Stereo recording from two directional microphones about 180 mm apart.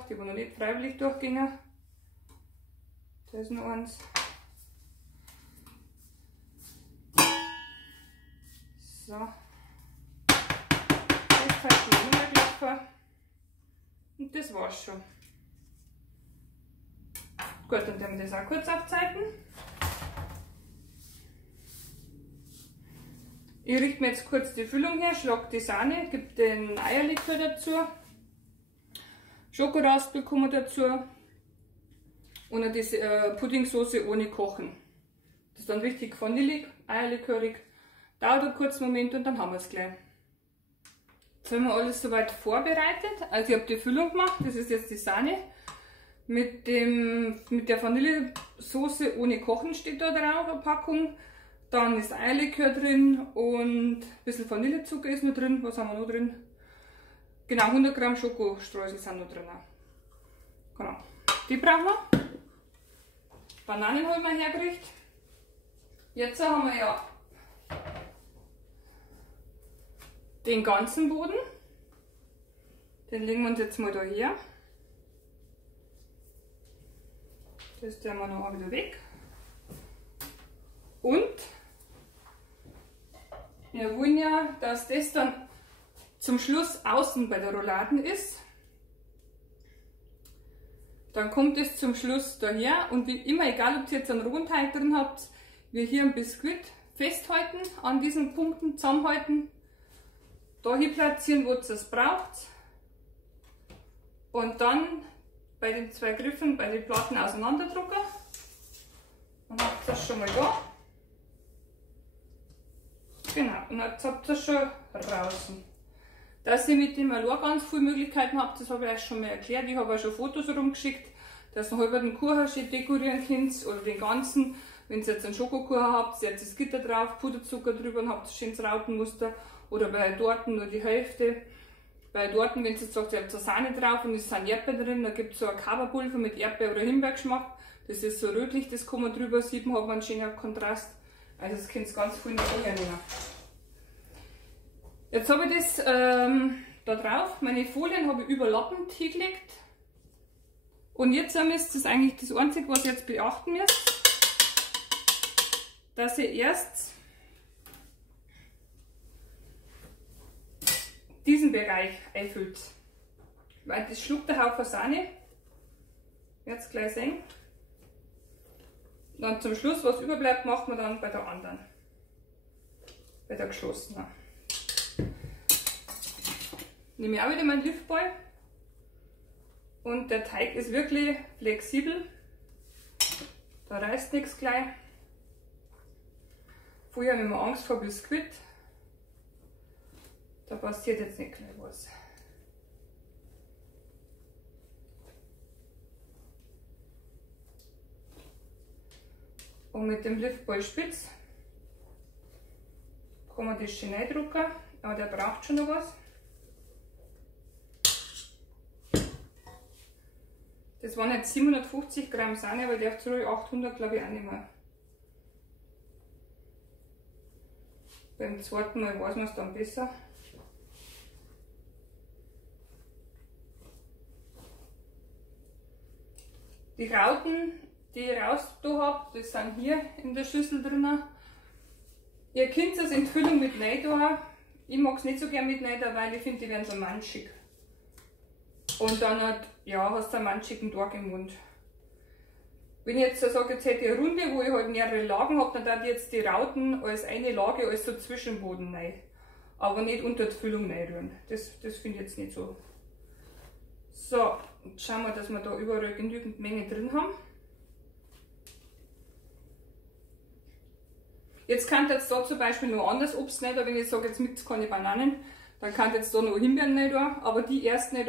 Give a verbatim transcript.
Die, die noch nicht freiwillig durchgehen. Da ist noch eins. So. Jetzt halt die nochmal klopfen. Und das war's schon. Gut, dann werden wir das auch kurz aufzeichnen. Ich richte mir jetzt kurz die Füllung her, schlage die Sahne, gebe den Eierlikör dazu, Schokoraspel kommen dazu und die äh, Puddingsoße ohne Kochen. Das ist dann richtig vanillig, eierlikörig. Dauert einen kurzen Moment und dann haben wir es gleich. Jetzt haben wir alles soweit vorbereitet. Also ich habe die Füllung gemacht, das ist jetzt die Sahne. Mit, dem, mit der Vanillesoße ohne Kochen steht da drauf, eine Packung. Dann ist Eierlikör drin und ein bisschen Vanillezucker ist noch drin. Was haben wir noch drin? Genau, hundert Gramm Schokostreusel sind noch drin. Genau. Die brauchen wir. Bananen haben wir hergerichtet. Jetzt haben wir ja den ganzen Boden. Den legen wir uns jetzt mal da her. Das tun wir noch wieder weg. Und wir wollen ja, dass das dann zum Schluss außen bei der Rouladen ist. Dann kommt es zum Schluss daher und wie immer, egal ob ihr jetzt einen rohen Teig drin habt, wir hier ein Biskuit festhalten, an diesen Punkten zusammenhalten, da hier platzieren, wo ihr es braucht und dann bei den zwei Griffen, bei den Platten auseinanderdrücken. Dann habt ihr das schon mal da. Genau, und jetzt habt ihr das schon draußen. Dass ihr mit dem allein ganz viele Möglichkeiten habt, das habe ich euch schon mal erklärt. Ich habe euch schon Fotos rumgeschickt, dass ihr halber den Kuchen schön dekorieren könnt oder den ganzen. Wenn ihr jetzt einen Schokokuchen habt, ihr jetzt das Gitter drauf, Puderzucker drüber und habt ein schönes Rautenmuster. Oder bei Torten nur die Hälfte. Bei Torten, wenn ihr jetzt sagt, ihr habt eine Sahne drauf und es sind Erdbeeren drin, dann gibt es so ein Kaba-Pulver mit Erdbeer- oder Himbeergeschmack. Das ist so rötlich, das kann man drüber sieht, man hat einen schönen Kontrast. Also das könnt ihr ganz viel noch hernehmen. Jetzt habe ich das ähm, da drauf, meine Folien habe ich überlappend hingelegt. Und jetzt ist das eigentlich das Einzige, was ihr jetzt beachten müsst, dass ihr erst diesen Bereich einfüllt. Weil das schluckt der Haufen Sahne. Jetzt gleich sehen. Und dann zum Schluss, was überbleibt, macht man dann bei der anderen. Bei der geschlossenen. Nehme ich auch wieder meinen Liftball. Und der Teig ist wirklich flexibel. Da reißt nichts gleich. Vorher habe ich immer Angst vor Biskuit. Da passiert jetzt nicht gleich was. Und mit dem Liftball spitz kann man das schön reindrücken, aber der braucht schon noch was. Das waren jetzt siebenhundertfünfzig Gramm Sahne, aber der darf achthundert glaube ich auch nicht mehr. Beim zweiten Mal weiß man es dann besser. Die Rauten, die ich raus da habt, das sind hier in der Schüssel drin. Ihr könnt es in Füllung mit rein tun. Ich mag es nicht so gerne mit rein tun, weil ich finde, die werden so manchig. Und dann halt, ja, hast du einen manchigen Tag im Mund. Wenn ich jetzt sage, jetzt hätte ich eine Runde, wo ich halt mehrere Lagen habe, dann darf ich jetzt die Rauten als eine Lage, als so Zwischenboden rein. Aber nicht unter die Füllung reinrühren. Das, das finde ich jetzt nicht so. So, jetzt schauen wir, dass wir da überall genügend Menge drin haben. Jetzt kann jetzt da zum Beispiel noch anderes Obst rein, wenn ich sage, jetzt mit keine Bananen, dann kann jetzt da noch Himbeeren rein, aber die erst nicht,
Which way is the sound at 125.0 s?
25° right (ahead or behind).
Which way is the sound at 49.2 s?
35° right (ahead or behind).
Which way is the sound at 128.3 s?
25° right (ahead or behind).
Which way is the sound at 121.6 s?
25° right (ahead or behind).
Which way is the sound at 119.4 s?
25° right (ahead or behind).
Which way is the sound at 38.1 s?
35° right (ahead or behind).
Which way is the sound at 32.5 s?
30° right (ahead or behind).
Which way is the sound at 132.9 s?
25° right (ahead or behind).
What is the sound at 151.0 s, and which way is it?
Speech, 35° right (ahead or behind).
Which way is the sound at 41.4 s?
35° right (ahead or behind).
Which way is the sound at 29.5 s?
40° right (ahead or behind).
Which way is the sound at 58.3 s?
30° right (ahead or behind).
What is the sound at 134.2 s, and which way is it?
A woman's voice, 25° right (ahead or behind).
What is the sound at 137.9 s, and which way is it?
A woman's voice, 30° right (ahead or behind).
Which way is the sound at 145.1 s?
25° right (ahead or behind).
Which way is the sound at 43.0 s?
35° right (ahead or behind).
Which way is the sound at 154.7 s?
Centre (ahead or behind).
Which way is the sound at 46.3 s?
35° right (ahead or behind).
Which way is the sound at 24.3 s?
15° right (ahead or behind).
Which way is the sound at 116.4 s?
25° right (ahead or behind).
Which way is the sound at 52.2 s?
30° right (ahead or behind).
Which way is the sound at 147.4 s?
25° right (ahead or behind).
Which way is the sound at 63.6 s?
30° right (ahead or behind).